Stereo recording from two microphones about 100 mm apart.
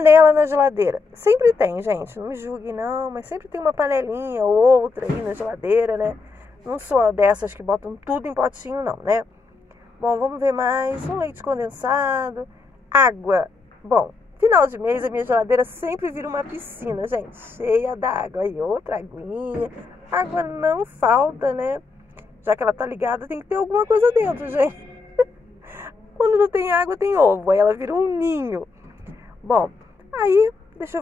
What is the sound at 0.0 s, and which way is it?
A woman's voice, 20° right (ahead or behind).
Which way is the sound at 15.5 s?
25° right (ahead or behind).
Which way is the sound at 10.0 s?
20° right (ahead or behind).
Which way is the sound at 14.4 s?
20° right (ahead or behind).